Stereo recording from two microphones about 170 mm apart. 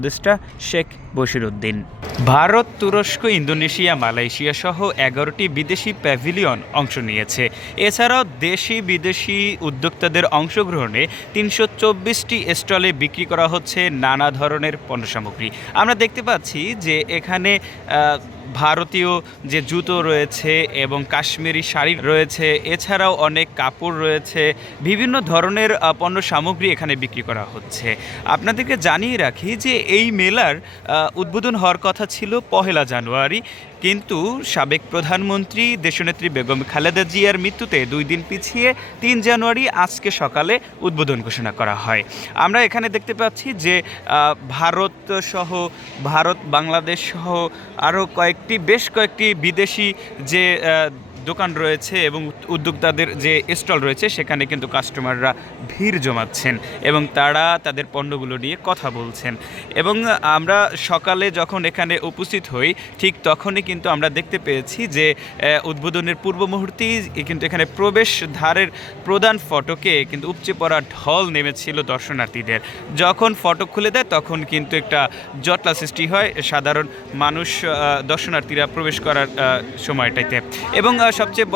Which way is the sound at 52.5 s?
10° left (ahead or behind).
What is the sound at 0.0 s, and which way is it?
Speech, 10° left (ahead or behind).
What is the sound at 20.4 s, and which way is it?
A man's voice, 5° left (ahead or behind).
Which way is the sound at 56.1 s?
Centre (ahead or behind).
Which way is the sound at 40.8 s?
5° right (ahead or behind).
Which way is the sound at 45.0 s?
20° right (ahead or behind).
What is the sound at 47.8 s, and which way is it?
A man's voice, 15° right (ahead or behind).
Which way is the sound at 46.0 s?
15° right (ahead or behind).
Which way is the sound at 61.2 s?
Centre (ahead or behind).